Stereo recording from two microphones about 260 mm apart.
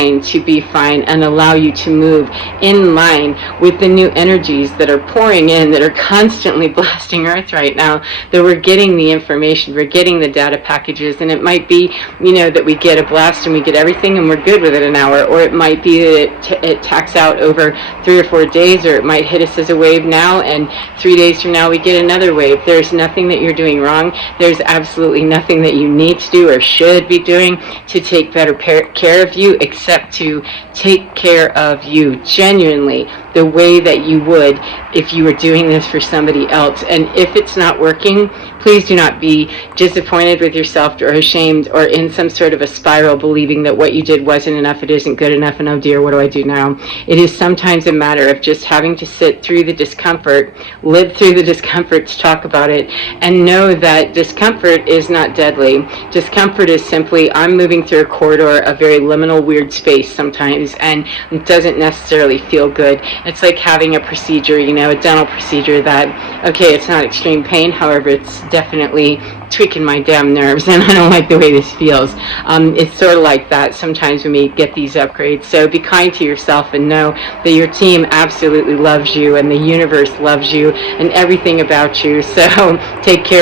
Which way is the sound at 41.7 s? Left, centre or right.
Centre.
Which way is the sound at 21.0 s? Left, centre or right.
Centre.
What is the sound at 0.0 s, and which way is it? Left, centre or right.
Speech, centre.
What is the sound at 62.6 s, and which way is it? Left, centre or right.
Speech, centre.